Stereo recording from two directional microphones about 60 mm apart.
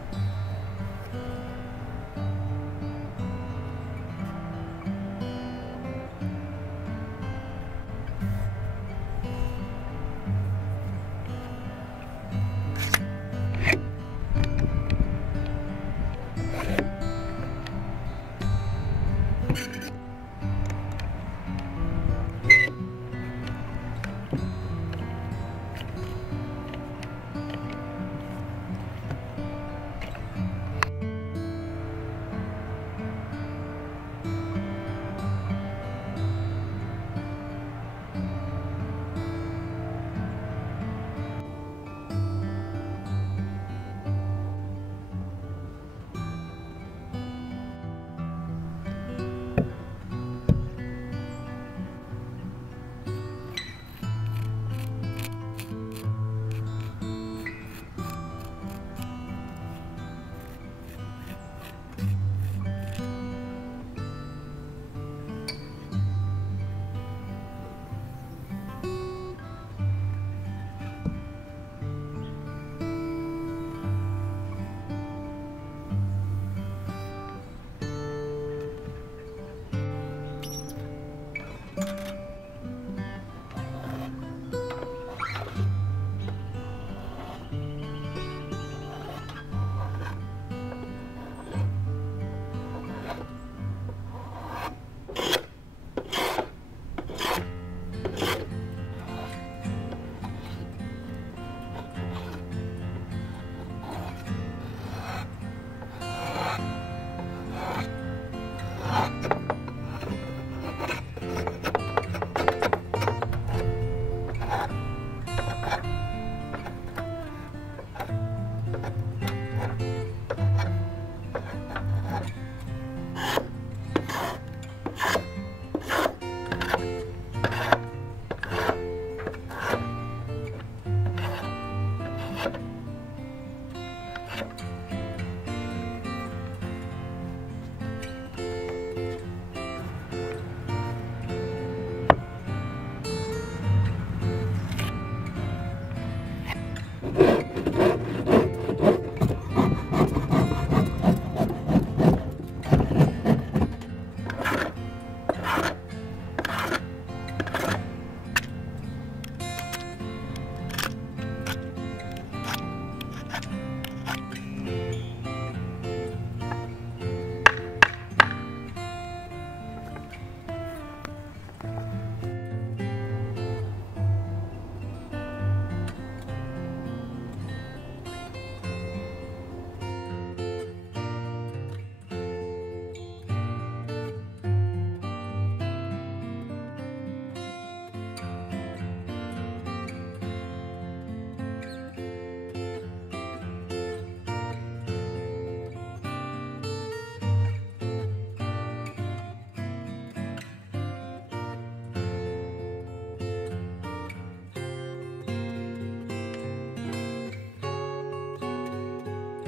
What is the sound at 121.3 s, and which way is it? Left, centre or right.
Wood, centre.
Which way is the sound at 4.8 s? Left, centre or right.
Centre.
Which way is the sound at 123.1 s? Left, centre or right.
Centre.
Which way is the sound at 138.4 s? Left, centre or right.
Centre.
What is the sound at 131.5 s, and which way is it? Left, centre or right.
Music, centre.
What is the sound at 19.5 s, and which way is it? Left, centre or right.
Music, centre.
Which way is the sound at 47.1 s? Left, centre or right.
Centre.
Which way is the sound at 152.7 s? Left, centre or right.
Centre.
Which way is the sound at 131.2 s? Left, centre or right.
Centre.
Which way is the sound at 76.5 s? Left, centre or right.
Centre.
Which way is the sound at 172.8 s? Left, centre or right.
Centre.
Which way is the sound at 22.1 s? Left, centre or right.
Centre.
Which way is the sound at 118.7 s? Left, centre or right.
Centre.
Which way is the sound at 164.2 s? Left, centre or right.
Centre.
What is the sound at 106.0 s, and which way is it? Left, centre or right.
Music, centre.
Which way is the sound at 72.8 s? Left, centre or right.
Centre.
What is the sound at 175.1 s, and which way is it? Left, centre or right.
Music, centre.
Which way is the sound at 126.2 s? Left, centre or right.
Centre.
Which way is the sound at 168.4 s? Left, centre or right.
Centre.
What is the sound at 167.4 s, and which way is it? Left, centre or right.
Music, centre.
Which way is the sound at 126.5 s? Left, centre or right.
Centre.